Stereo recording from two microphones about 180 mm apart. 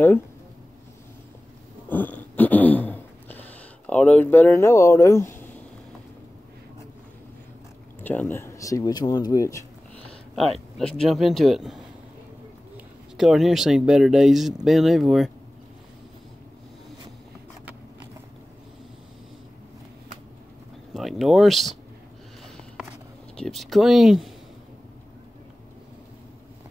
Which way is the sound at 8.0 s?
10° left (ahead or behind).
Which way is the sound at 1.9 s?
10° left (ahead or behind).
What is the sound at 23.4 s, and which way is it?
Speech, centre (ahead or behind).